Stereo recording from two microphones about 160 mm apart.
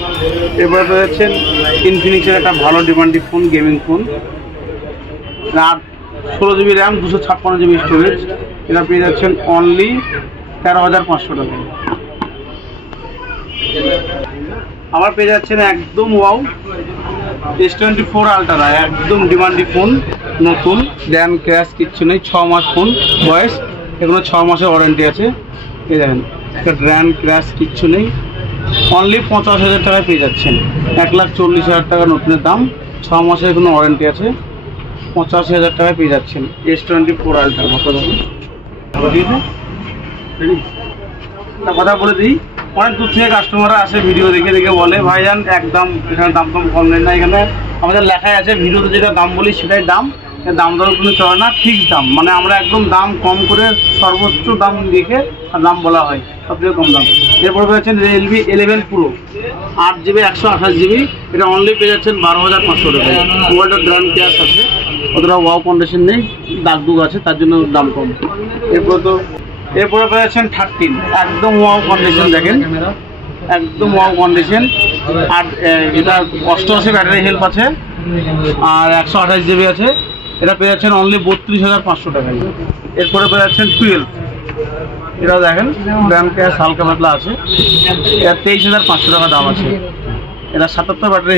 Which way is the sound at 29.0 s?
40° right (ahead or behind).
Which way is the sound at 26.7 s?
45° right (ahead or behind).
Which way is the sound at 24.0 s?
40° right (ahead or behind).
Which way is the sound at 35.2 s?
35° right (ahead or behind).